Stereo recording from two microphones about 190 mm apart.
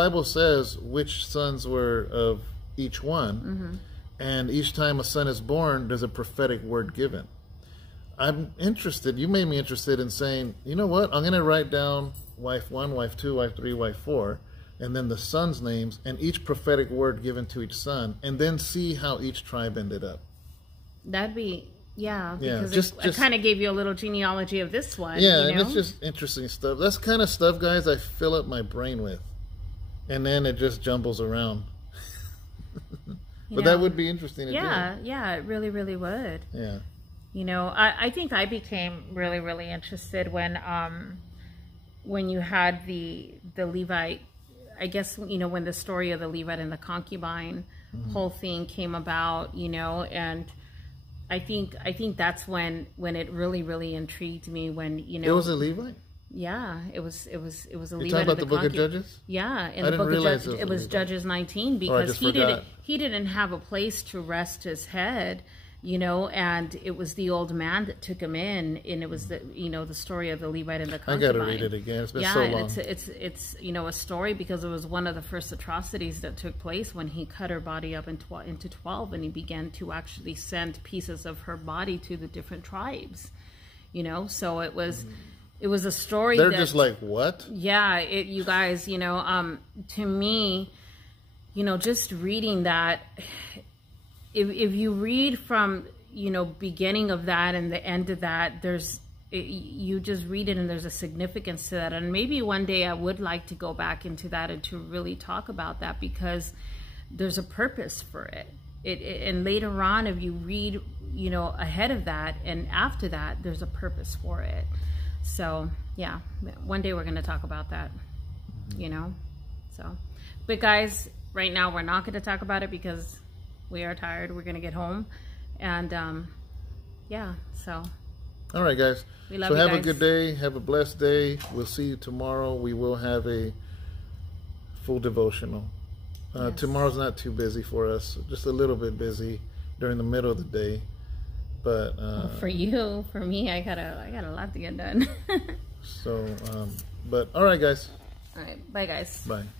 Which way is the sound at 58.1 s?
25° left (ahead or behind).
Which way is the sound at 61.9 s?
25° left (ahead or behind).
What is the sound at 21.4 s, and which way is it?
A woman's voice, 5° right (ahead or behind).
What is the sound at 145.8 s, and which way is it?
Speech, 25° left (ahead or behind).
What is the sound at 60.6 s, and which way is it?
A woman's voice, 10° right (ahead or behind).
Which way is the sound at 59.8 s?
25° left (ahead or behind).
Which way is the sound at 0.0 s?
25° left (ahead or behind).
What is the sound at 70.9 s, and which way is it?
Speech, 25° left (ahead or behind).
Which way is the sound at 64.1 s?
5° right (ahead or behind).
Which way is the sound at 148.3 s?
15° right (ahead or behind).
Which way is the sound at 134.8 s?
25° left (ahead or behind).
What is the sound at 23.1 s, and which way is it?
A woman's voice, 5° right (ahead or behind).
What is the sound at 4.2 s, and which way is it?
Speech, 25° left (ahead or behind).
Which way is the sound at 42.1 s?
5° right (ahead or behind).